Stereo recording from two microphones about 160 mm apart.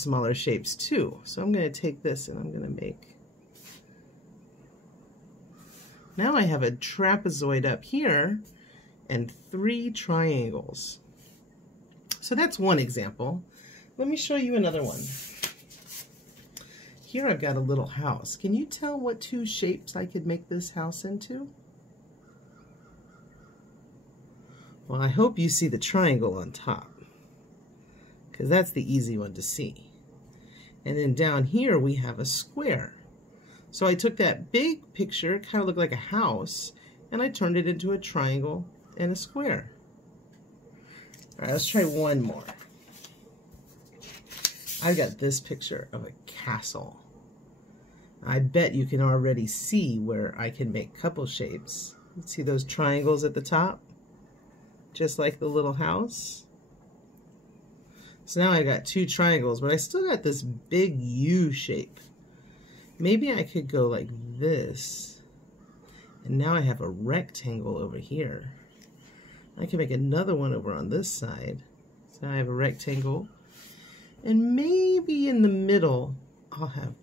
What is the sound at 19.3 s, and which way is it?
Speech, 30° left (ahead or behind).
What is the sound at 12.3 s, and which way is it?
Speech, 40° left (ahead or behind).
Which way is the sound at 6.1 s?
45° left (ahead or behind).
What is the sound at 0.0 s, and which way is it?
Speech, 40° left (ahead or behind).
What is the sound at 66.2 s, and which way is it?
Speech, 35° left (ahead or behind).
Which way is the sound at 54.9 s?
40° left (ahead or behind).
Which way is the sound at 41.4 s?
35° left (ahead or behind).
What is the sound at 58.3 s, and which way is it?
Speech, 35° left (ahead or behind).